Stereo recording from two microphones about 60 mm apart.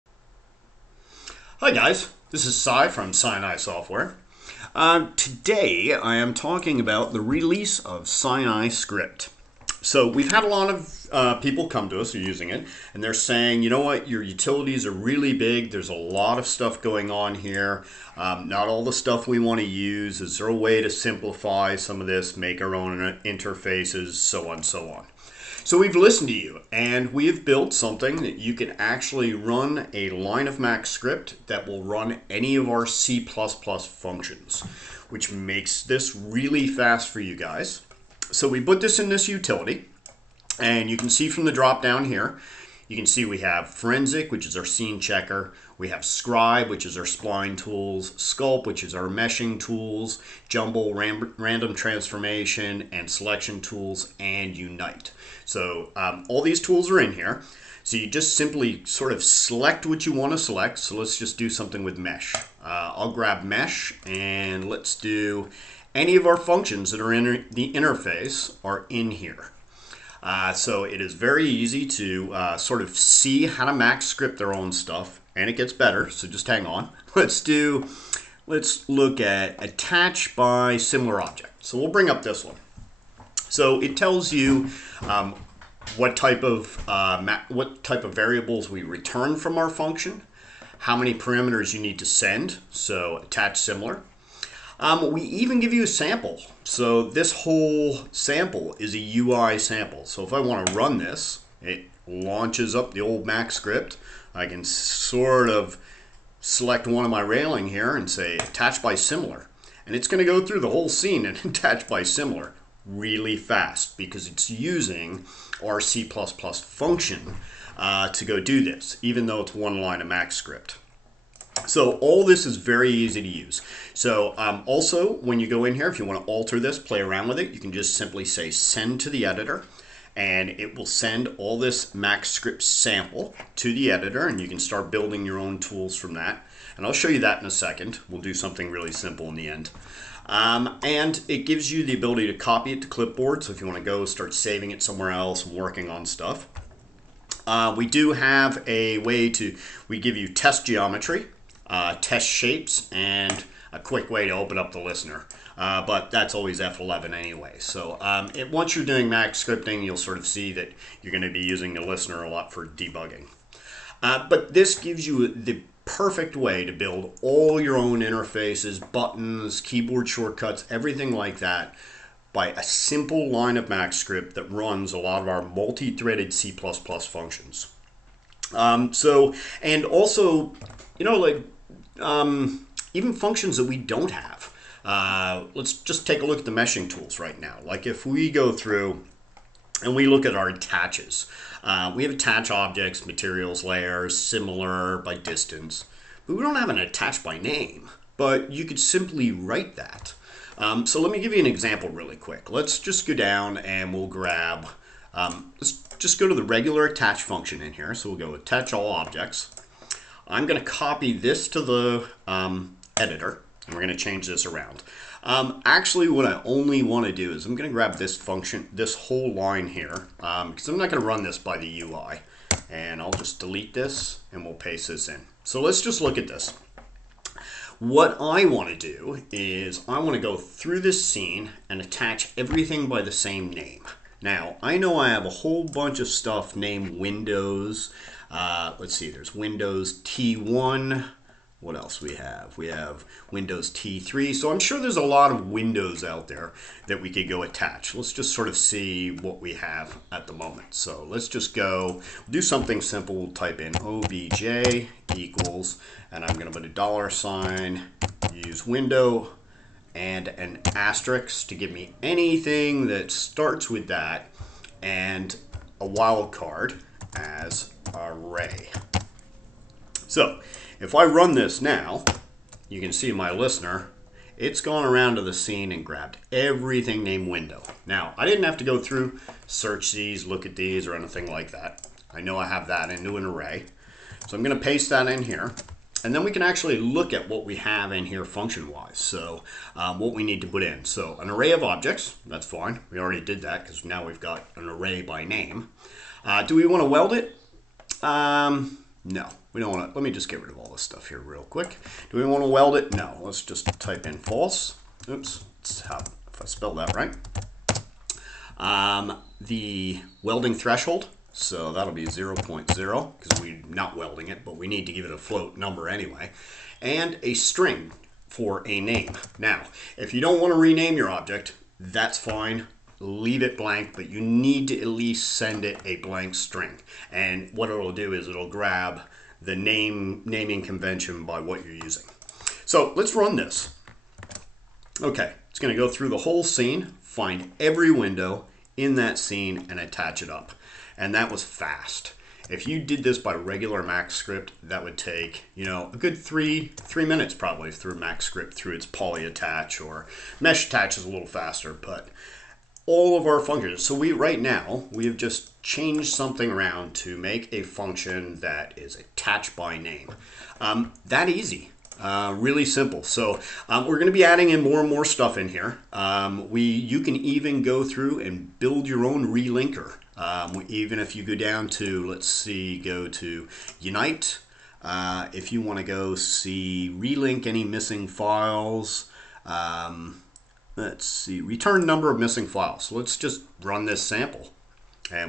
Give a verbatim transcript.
Hi guys, this is Cy from Sinai Software. Uh, today I am talking about the release of Sinai Script. So we've had a lot of uh, people come to us who are using it, and they're saying, you know what, your utilities are really big, there's a lot of stuff going on here, um, not all the stuff we want to use, is there a way to simplify some of this, make our own interfaces, so on and so on. So we've listened to you, and we have built something that you can actually run a line of Mac script that will run any of our C plus plus functions, which makes this really fast for you guys. So we put this in this utility, and you can see from the drop down here, you can see we have Forensic, which is our scene checker. We have Scribe, which is our spline tools, Sculpt, which is our meshing tools, Jumble, ram random transformation, and selection tools, and Unite. So um, all these tools are in here. So you just simply sort of select what you want to select. So let's just do something with mesh. Uh, I'll grab mesh, and let's do any of our functions that are in the interface are in here. Uh, so it is very easy to uh, sort of see how to Mac script their own stuff, and it gets better, so just hang on. Let's do, let's look at attach by similar object. So we'll bring up this one. So it tells you um, what type of uh, what type of variables we return from our function, how many parameters you need to send, so attach similar. Um, we even give you a sample. So this whole sample is a U I sample. So if I want to run this, it launches up the old Mac script. I can sort of select one of my railing here and say attach by similar. And it's going to go through the whole scene and attach by similar really fast because it's using our C plus plus function uh, to go do this, even though it's one line of Mac script. So all this is very easy to use. So um, also when you go in here, if you want to alter this, play around with it, you can just simply say send to the editor, and it will send all this Mac script sample to the editor, and you can start building your own tools from that. And I'll show you that in a second. We'll do something really simple in the end. Um, and it gives you the ability to copy it to clipboard. So if you want to go start saving it somewhere else and working on stuff. Uh, we do have a way to, we give you test geometry, Uh, test shapes, and a quick way to open up the listener. Uh, but that's always F eleven anyway. So um, it, once you're doing Mac scripting, you'll sort of see that you're going to be using the listener a lot for debugging. Uh, but this gives you the perfect way to build all your own interfaces, buttons, keyboard shortcuts, everything like that by a simple line of Mac script that runs a lot of our multi-threaded C plus plus functions. Um, so, and also, you know, like, Um, even functions that we don't have. Uh, let's just take a look at the meshing tools right now. Like if we go through and we look at our attaches, uh, we have attach objects, materials, layers, similar by distance, but we don't have an attach by name, but you could simply write that. Um, so let me give you an example really quick. Let's just go down and we'll grab Um, let's just go to the regular attach function in here. So we'll go attach all objects. I'm going to copy this to the um, editor, and we're going to change this around. Um, actually, what I only want to do is I'm going to grab this function, this whole line here, um, because I'm not going to run this by the U I. And I'll just delete this, and we'll paste this in. So let's just look at this. What I want to do is I want to go through this scene and attach everything by the same name. Now, I know I have a whole bunch of stuff named Windows. Uh, let's see, there's Windows T one. What else we have? We have Windows T three. So I'm sure there's a lot of Windows out there that we could go attach. Let's just sort of see what we have at the moment. So let's just go do something simple. We'll type in obj equals, and I'm going to put a dollar sign, use window, and an asterisk to give me anything that starts with that, and a wildcard as array. So if I run this now, you can see my listener, it's gone around to the scene and grabbed everything named window. Now, I didn't have to go through, search these, look at these, or anything like that. I know I have that into an array. So I'm going to paste that in here. And then we can actually look at what we have in here function-wise. So um, what we need to put in. So an array of objects, that's fine. We already did that because now we've got an array by name. Uh, do we want to weld it? Um, no, we don't want to. Let me just get rid of all this stuff here real quick. Do we want to weld it? No, let's just type in false. Oops, let's have, if I spelled that right. Um, the welding threshold. So that'll be zero point zero because we're not welding it, but we need to give it a float number anyway. And a string for a name. Now, if you don't want to rename your object, that's fine. Leave it blank, but you need to at least send it a blank string. And what it'll do is it'll grab the name naming convention by what you're using. So let's run this. Okay, it's going to go through the whole scene, find every window in that scene, and attach it up. And that was fast. If you did this by regular Mac script, that would take, you know, a good three three minutes probably through Mac script through its poly attach, or mesh attach is a little faster, but all of our functions. So we right now we have just changed something around to make a function that is attached by name. Um, that easy. Uh, really simple. So um, we're going to be adding in more and more stuff in here. Um, we you can even go through and build your own relinker. Um, even if you go down to, let's see, go to Unite. Uh, if you want to go see relink any missing files. Um, let's see, return number of missing files. So let's just run this sample. And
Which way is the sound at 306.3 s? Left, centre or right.
Centre.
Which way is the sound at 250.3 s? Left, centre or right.
Right.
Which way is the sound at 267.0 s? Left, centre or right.
Centre.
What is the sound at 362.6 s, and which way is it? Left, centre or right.
Speech, centre.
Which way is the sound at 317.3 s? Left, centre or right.
Centre.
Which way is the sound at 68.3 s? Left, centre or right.
Centre.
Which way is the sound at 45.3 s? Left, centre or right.
Centre.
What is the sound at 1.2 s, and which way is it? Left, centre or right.
Speech, centre.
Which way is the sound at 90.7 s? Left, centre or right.
Centre.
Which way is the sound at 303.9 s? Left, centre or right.
Centre.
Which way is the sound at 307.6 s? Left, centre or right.
Centre.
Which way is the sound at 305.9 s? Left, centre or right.
Centre.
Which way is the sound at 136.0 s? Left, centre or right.
Centre.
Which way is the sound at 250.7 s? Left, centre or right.
Centre.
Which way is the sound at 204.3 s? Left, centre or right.
Centre.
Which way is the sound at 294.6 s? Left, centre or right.
Centre.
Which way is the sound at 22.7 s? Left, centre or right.
Centre.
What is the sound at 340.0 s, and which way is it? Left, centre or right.
Speech, centre.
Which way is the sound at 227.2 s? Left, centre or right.
Centre.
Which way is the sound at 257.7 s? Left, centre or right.
Centre.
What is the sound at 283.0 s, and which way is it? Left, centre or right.
Speech, centre.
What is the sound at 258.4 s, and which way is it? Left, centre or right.
Speech, centre.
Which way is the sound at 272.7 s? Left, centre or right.
Centre.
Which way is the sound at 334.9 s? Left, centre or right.
Centre.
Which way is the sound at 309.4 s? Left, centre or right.
Centre.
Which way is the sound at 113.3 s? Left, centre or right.
Centre.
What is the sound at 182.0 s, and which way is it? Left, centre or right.
Speech, centre.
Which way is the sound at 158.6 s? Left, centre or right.
Centre.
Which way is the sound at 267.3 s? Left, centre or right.
Centre.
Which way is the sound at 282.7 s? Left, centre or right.
Right.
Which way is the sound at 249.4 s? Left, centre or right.
Centre.